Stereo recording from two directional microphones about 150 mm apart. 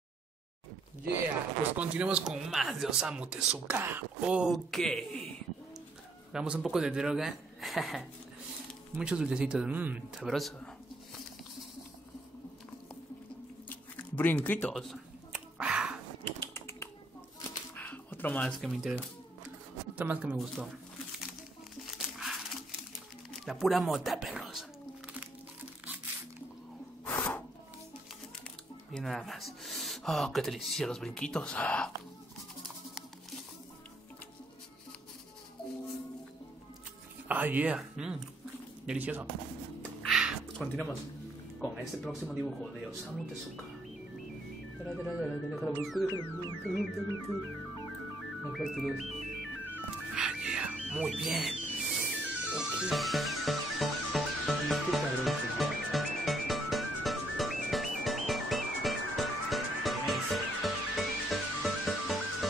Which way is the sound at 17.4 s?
10° left (ahead or behind).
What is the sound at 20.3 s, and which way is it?
Speech, centre (ahead or behind).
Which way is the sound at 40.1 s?
5° right (ahead or behind).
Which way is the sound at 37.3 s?
10° right (ahead or behind).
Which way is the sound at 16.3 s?
15° left (ahead or behind).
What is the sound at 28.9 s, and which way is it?
Speech, centre (ahead or behind).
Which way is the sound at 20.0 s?
10° right (ahead or behind).